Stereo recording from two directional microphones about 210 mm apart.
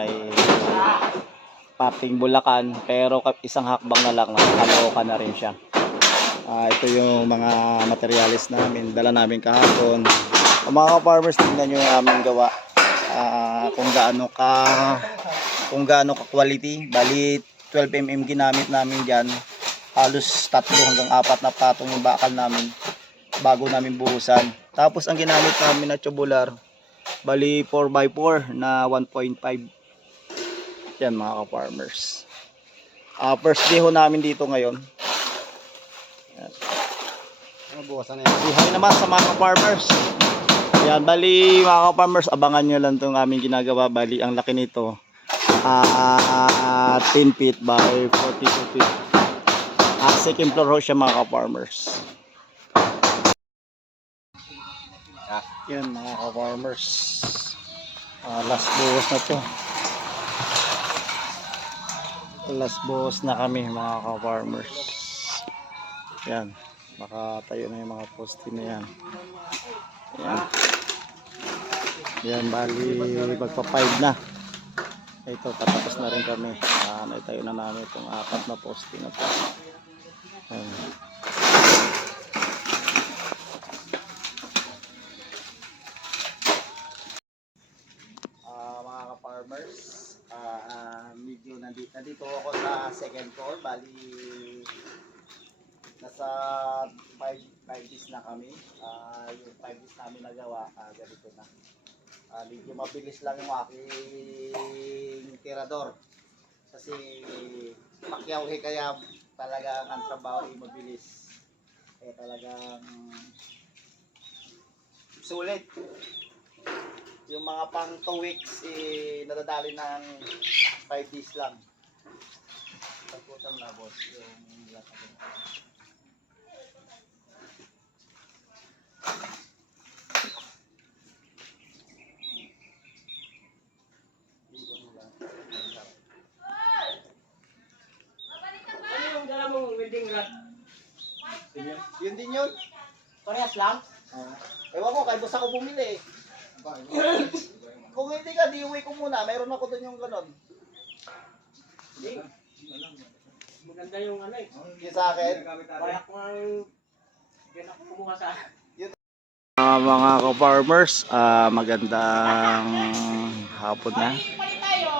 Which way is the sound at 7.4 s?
35° left (ahead or behind).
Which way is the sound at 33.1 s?
Centre (ahead or behind).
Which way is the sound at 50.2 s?
10° left (ahead or behind).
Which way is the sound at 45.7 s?
10° left (ahead or behind).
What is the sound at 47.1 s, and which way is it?
Speech, 15° left (ahead or behind).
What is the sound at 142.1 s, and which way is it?
Speech, 20° right (ahead or behind).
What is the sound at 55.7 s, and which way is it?
Speech, 5° left (ahead or behind).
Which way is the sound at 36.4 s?
5° left (ahead or behind).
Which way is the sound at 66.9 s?
5° right (ahead or behind).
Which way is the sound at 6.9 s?
50° left (ahead or behind).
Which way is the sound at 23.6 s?
Centre (ahead or behind).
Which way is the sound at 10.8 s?
15° left (ahead or behind).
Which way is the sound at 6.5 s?
35° left (ahead or behind).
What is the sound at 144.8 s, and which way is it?
Speech, 20° right (ahead or behind).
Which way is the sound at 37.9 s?
20° right (ahead or behind).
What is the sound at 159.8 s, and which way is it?
Speech, 15° right (ahead or behind).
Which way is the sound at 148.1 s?
10° right (ahead or behind).